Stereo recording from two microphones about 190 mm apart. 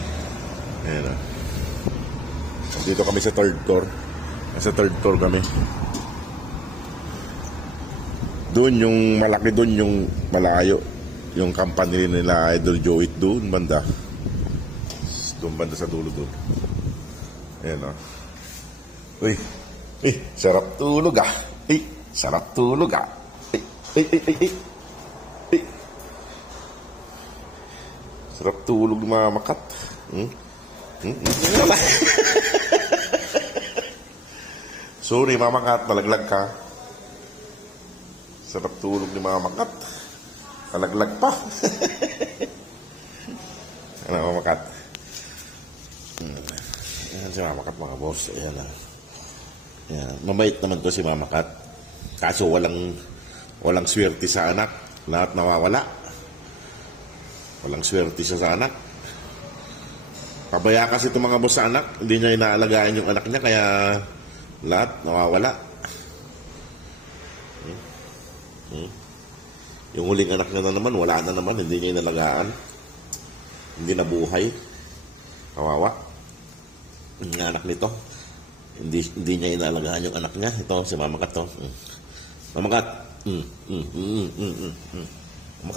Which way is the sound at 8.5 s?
25° right (ahead or behind).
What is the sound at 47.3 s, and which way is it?
Speech, 30° right (ahead or behind).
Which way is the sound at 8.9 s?
40° right (ahead or behind).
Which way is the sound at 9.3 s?
20° right (ahead or behind).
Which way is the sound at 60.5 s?
35° right (ahead or behind).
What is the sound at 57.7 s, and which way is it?
A man's voice, 35° right (ahead or behind).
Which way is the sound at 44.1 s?
50° right (ahead or behind).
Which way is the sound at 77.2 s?
30° right (ahead or behind).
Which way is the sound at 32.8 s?
60° right (ahead or behind).